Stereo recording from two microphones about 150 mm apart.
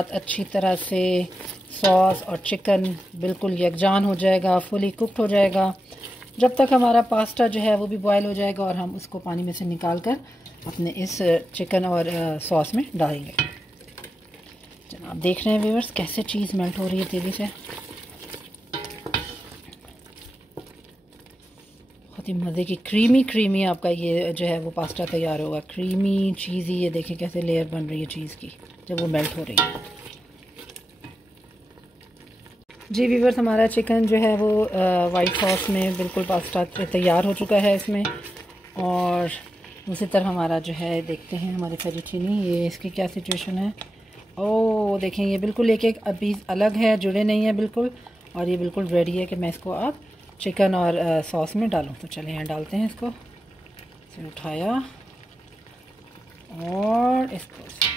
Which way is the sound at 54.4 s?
5° left (ahead or behind).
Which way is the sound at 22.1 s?
10° left (ahead or behind).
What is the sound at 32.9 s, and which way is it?
Speech, centre (ahead or behind).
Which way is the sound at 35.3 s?
25° left (ahead or behind).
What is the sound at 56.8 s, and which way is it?
Speech, centre (ahead or behind).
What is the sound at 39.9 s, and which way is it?
Speech, 10° left (ahead or behind).